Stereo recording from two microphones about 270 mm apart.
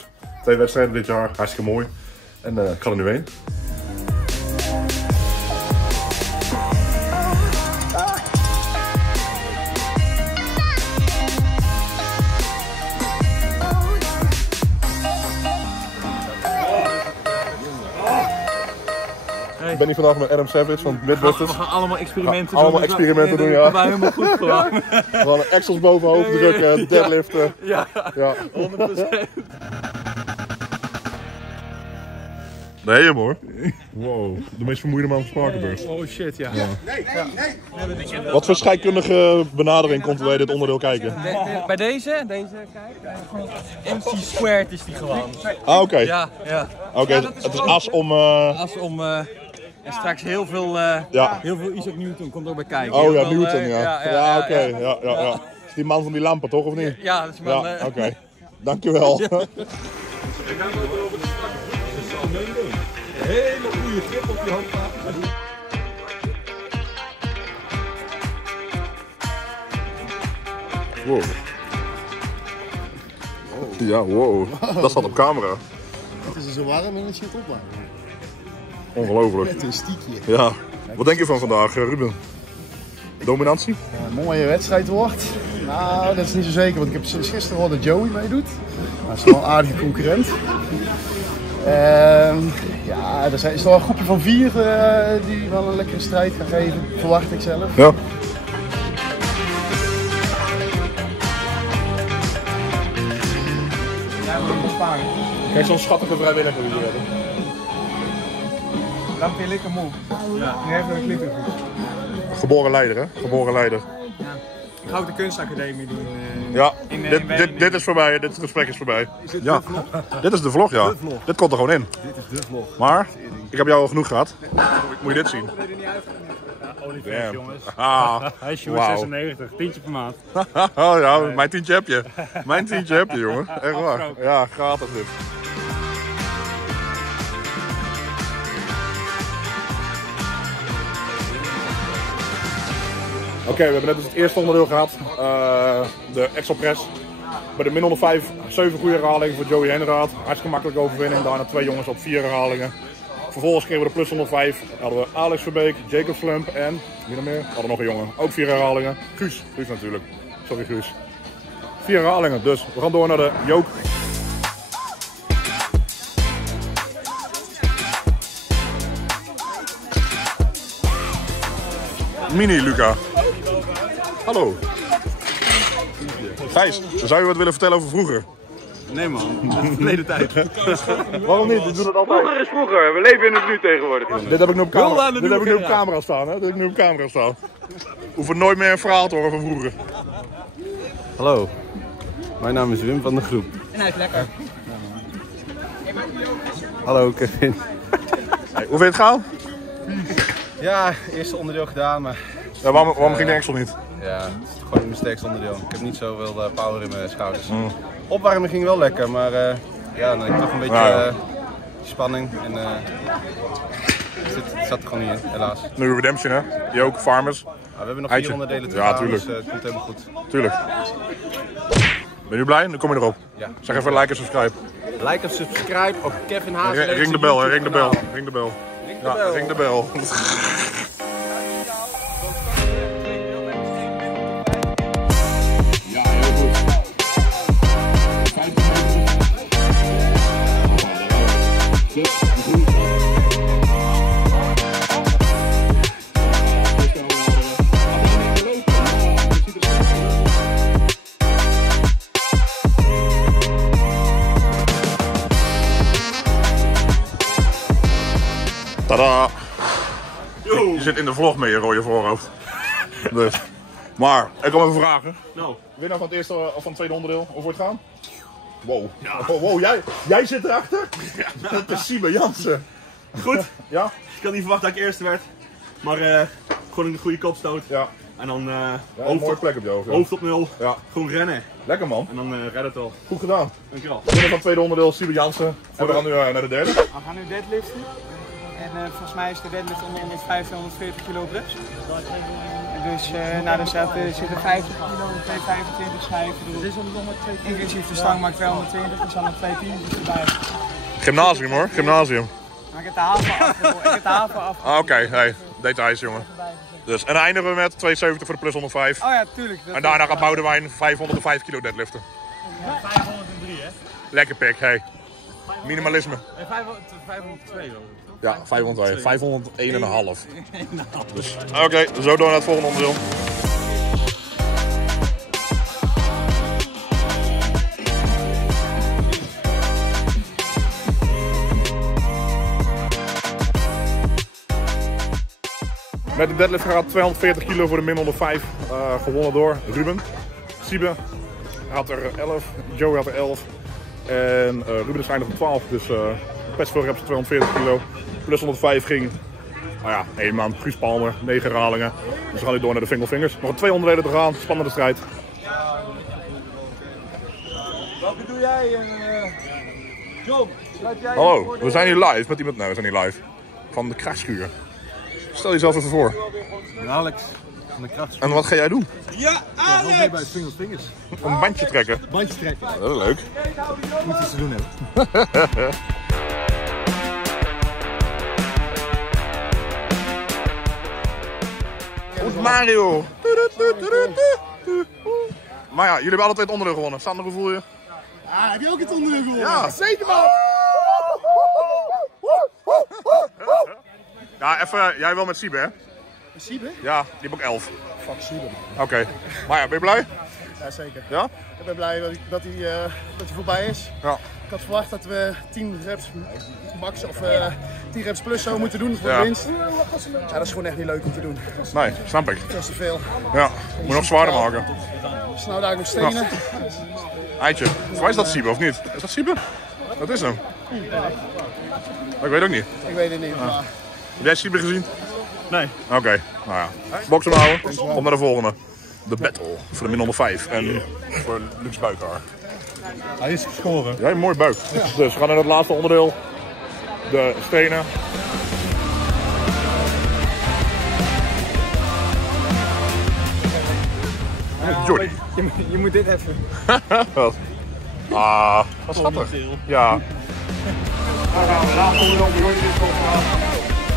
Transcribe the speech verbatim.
Twee wedstrijden dit jaar, hartstikke mooi. En uh, ik kan er nu heen. Ik ben hier vandaag met Adam Savage van Midbusters. We gaan allemaal experimenten doen. Allemaal experimenten doen, ja. Dat is helemaal goed gewoon. We gaan exels boven hoofd drukken, deadliften. Ja, ja. honderd procent. Nee, hoor. Wow, de meest vermoeide man van Sparkenburg. Oh shit, ja. ja. Nee, nee, nee. Wat voor scheikundige benadering komt bij dit onderdeel kijken? De, de, bij deze, deze, kijk, M C squared is die gewoon. Ah, oké. Okay. Ja, ja. Oké, okay, ja, het is as om... Uh... As om... Uh... En straks heel veel, uh, ja. heel veel Isaac Newton komt er bij kijken. Oh heel ja, veel, Newton, uh, ja. Ja, ja, ja, oké. Okay. Ja. Ja, ja, ja. Is die man van die lampen, toch, of niet? Ja, dat is man. Ja, uh, oké. Okay. Dankjewel. Ja. Ik ga het over de strak. Dat is al een hele goede grip op je hoofd. Wow. wow. Ja, wow. Dat staat op camera. Het is zo warm en het zit op. Ongelooflijk. Met een stiekje. Ja. Wat denk je van vandaag, Ruben? Dominantie? Ja, een mooie wedstrijd wordt. Nou, dat is niet zo zeker, want ik heb sinds gisteren al dat Joey meedoet. Dat is wel een aardige concurrent. En ja, er is wel een groepje van vier uh, die wel een lekkere strijd gaan geven, verwacht ik zelf. Ja. Kijk, zo'n schattige vrijwilliger die we hebben. Dan ben je lekker moe. Ja. Nu hebben we een clip in. Geboren leider, hè? Geboren leider. Ja. Ik ga ook de kunstacademie doen. Uh, ja, in, dit, in dit, dit is voorbij, dit gesprek is voorbij. Is dit ja. de vlog? Dit is de vlog, ja. De vlog. Dit komt er gewoon in. Dit is de vlog. Maar, ik heb jou al genoeg gehad. Moet je dit zien? Ben je er niet uit? Ja, OnlyFans, jongens. Ah, hij is jongens wow. zesennegentig, tientje per maand. Oh ja, nee. Mijn tientje heb je. Mijn tientje heb je, jongen. Echt waar. Ja, gratis dit. Oké, okay, we hebben net dus het eerste onderdeel gehad, uh, de Excel Press. Bij de min honderdvijf, zeven goede herhalingen voor Joey Henraad. Hartstikke makkelijk overwinning, daarna twee jongens op vier herhalingen. Vervolgens kregen we de plus honderdvijf, hadden we Alex Verbeek, Jacob Slump en, wie nog meer? We hadden nog een jongen, ook vier herhalingen. Guus, Guus natuurlijk, sorry Guus. Vier herhalingen, dus we gaan door naar de yoke. Mini Luca. Hallo. Gijs, zou je wat willen vertellen over vroeger? Nee man, de verleden tijd. Waarom niet? Ik doe het altijd. Vroeger is vroeger, we leven in het nu tegenwoordig. Dit heb ik nu op camera, dit heb ik nu op camera staan, hè? Dit heb ik nu op camera staan. Hoef nooit meer een verhaal te horen van vroeger. Hallo, mijn naam is Wim van de Groep. En hij is lekker. Hallo Kevin. Hey, hoe vind je het gaan? Ja, eerste onderdeel gedaan, maar... Ja, waarom waarom uh, ging de Excel niet? Ja, het is gewoon mijn sterkste onderdeel. Ik heb niet zoveel uh, power in mijn schouders. Mm. Opwarmen ging wel lekker, maar uh, ja, dan heb ik toch een beetje ja, ja. Uh, spanning. En, uh, het, het zat er gewoon niet in, helaas. Nu Redemption, hè? Je ook, Farmers. Ah, we hebben nog Eitje. vier onderdelen te gaan, ja, dus uh, het komt helemaal goed. Tuurlijk. Ben je blij? Dan kom je erop. Ja. Zeg even like en subscribe. Like en subscribe op Kevin Haas. Ring de bel, hè? Ring de bel. Ring de bel. Ring de ja, bel. Ring de bel. Ja, heel goed. vijftien meter. Tadaa! Je, je zit in de vlog met je rode voorhoofd. Dus. Maar, ik kan even vragen. No. Winnaar van het eerste of van het tweede onderdeel, of wordt het gaan? Wow. Ja. Oh, wow, jij, jij zit erachter? Ja. Dat is Siebe Jansen. Goed. Ja? Ik had niet verwacht dat ik eerste werd. Maar uh, gewoon een goede kopstoot. Ja. En dan uh, ja, hoofd, een mooie plek op je hoofd. Hoofd op nul. Ja. Gewoon rennen. Lekker man. En dan uh, redden het al. Goed gedaan. Dankjewel. Winnaar van het tweede onderdeel, Siebe Jansen. En we gaan nu uh, naar de derde. We gaan nu deadliften. En uh, volgens mij is de deadlift onder honderdvijftig en honderdveertig kilo plus. Dus uh, nou, er zitten vijftig kilo en tweehonderdvijfentwintig schijven. Inclusief de stang maakt tweehonderdtwintig, dus dan nog twee tientjes erbij. Gymnasium hoor, gymnasium. Maar ik heb de haven af. Ik heb de haven af. Ah, oké, okay. Hey, details jongen. Dus, en dan eindigen we met tweehonderdzeventig voor de plus honderdvijf. Oh ja, tuurlijk. En daarna gaat Boudewijn vijfhonderdvijf kilo deadliften. Ja, vijfhonderddrie hè? Lekker pik, hey. Minimalisme. En vijfhonderdtwee wel. Ja, vijfhonderdtwee. vijfhonderdéén komma vijf. Dus, Oké, okay, zo door naar het volgende onderdeel. Met de deadlift gaat tweehonderdveertig kilo voor de min honderdvijf. Uh, gewonnen door Ruben. Siebe had er elf, Joey had er elf. En uh, Ruben is eindig op twaalf, dus uh, best veel reps tweehonderdveertig kilo. Plus honderdvijf ging, nou ja, één man, Guus Palmer, negen herhalingen. Dus we gaan nu door naar de Fingal Fingers. Nog twee onderdelen te gaan, spannende strijd. Welke doe jij? En, uh, John, sluit jij? Hallo, we zijn hier live met iemand, nee we zijn hier live. Van de krachtschuur. Stel jezelf even voor. Alex. En wat ga jij doen? Ja, Alex! Ja, bij het Fingal Fingers. Een bandje trekken? Bandje trekken. Ja, dat is leuk. Moet iets te doen hebben. Hoe is Mario? Maar ja, jullie hebben alle twee het onderdeel gewonnen. Sander, hoe voel je? Ah, heb je ook het onderdeel gewonnen? Ja, zeker man! Ja, even, jij wel met Siebe hè? Siebe? Ja, die heb ook elf. Fuck Siebe. Oké. Okay. Maar ja, ben je blij? Ja, zeker. Ja? Ik ben blij dat hij, dat hij, uh, dat hij voorbij is. Ja. Ik had verwacht dat we tien reps max of uh, tien reps plus zo moeten doen voor ja. de winst. Ja, dat is gewoon echt niet leuk om te doen. Nee, snap ik. Dat is te veel. Ja, moet nog zwaarder maken. Dus nou daar nog stenen. Ja. Eitje, voor mij is dat Siebe of niet? Is dat Siebe? Dat is hem. Ik weet ook niet. Ik weet het niet. Ja. Maar... Heb jij Siebe gezien? Nee. Oké, okay. Nou ja. Boksen houden. Op naar de volgende. De battle voor de min honderdvijf en voor Lux Buikaar. Hij is geschoren. Ja, een mooi buik. Ja. Dus we gaan naar het laatste onderdeel. De stenen. Ja, Jordi. Je, je, je moet dit even. Wat? Ah, wat schattig. Ja. Daar gaan we. Laatste onderdeel. Jordi is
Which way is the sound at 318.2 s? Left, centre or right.
Centre.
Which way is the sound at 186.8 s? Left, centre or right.
Left.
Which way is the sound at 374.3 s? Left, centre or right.
Centre.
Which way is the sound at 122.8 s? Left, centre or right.
Centre.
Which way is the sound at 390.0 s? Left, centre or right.
Right.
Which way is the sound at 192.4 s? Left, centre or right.
Centre.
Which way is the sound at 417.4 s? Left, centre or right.
Centre.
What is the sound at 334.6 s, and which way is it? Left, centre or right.
Music, centre.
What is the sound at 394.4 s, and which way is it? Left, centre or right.
A man's voice, centre.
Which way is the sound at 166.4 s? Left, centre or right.
Centre.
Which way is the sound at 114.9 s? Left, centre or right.
Centre.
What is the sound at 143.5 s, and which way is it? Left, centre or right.
Speech, centre.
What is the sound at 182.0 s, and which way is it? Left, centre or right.
A man's voice, centre.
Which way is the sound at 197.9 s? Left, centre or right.
Centre.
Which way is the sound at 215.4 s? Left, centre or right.
Centre.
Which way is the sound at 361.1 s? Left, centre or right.
Centre.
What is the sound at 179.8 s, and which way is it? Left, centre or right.
A man's voice, centre.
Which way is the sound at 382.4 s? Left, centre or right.
Centre.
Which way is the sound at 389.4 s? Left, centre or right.
Centre.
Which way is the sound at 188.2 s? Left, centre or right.
Centre.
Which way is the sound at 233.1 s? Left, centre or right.
Centre.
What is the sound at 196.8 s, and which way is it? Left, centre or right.
Speech, centre.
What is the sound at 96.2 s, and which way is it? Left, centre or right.
A man's voice, centre.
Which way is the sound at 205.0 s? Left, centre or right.
Centre.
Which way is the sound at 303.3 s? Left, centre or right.
Left.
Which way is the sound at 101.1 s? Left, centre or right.
Centre.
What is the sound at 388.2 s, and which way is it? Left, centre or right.
A man's voice, right.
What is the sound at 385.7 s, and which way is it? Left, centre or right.
A man's voice, centre.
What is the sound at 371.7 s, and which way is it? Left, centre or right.
A man's voice, centre.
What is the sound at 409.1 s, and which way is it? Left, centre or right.
Speech, centre.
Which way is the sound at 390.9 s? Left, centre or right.
Centre.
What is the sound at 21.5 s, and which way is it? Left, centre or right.
Speech, centre.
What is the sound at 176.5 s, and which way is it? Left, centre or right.
A man's voice, centre.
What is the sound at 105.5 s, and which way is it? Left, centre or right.
Speech, left.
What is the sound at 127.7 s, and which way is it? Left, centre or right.
A man's voice, centre.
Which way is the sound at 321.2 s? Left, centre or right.
Centre.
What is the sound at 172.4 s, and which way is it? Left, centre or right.
A man's voice, centre.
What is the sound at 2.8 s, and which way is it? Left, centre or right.
Speech, centre.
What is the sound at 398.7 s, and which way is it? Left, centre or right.
A man's voice, centre.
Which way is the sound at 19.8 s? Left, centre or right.
Centre.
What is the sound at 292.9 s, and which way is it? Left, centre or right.
Speech, centre.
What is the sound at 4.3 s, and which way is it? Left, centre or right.
Music, centre.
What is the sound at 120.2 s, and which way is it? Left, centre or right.
A man's voice, centre.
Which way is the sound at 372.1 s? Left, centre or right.
Left.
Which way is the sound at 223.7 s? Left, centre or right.
Centre.